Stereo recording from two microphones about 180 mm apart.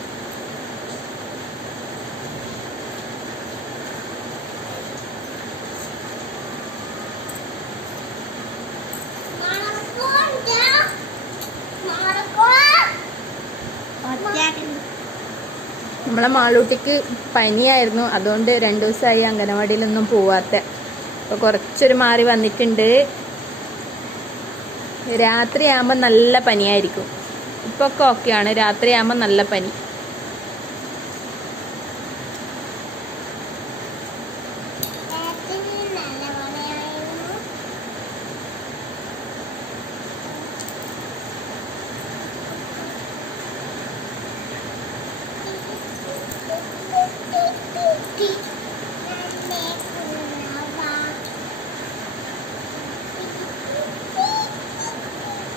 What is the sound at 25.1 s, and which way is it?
Speech, 15° left (ahead or behind).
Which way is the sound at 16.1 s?
15° left (ahead or behind).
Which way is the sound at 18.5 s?
15° left (ahead or behind).